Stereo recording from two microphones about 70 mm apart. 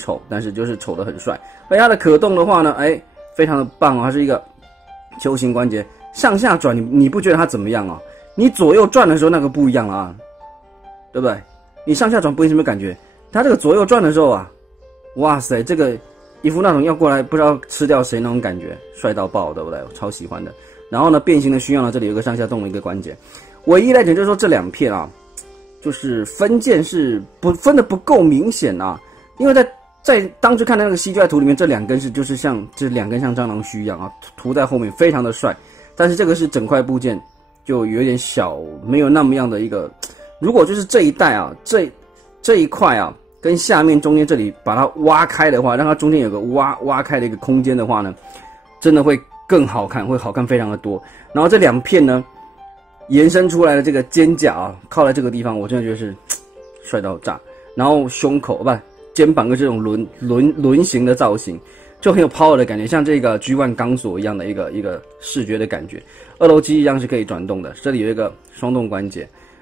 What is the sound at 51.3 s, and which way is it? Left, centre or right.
Speech, right.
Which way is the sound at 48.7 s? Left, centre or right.
Right.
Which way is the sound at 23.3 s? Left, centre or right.
Right.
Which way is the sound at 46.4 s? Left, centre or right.
Right.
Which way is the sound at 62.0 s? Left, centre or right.
Centre.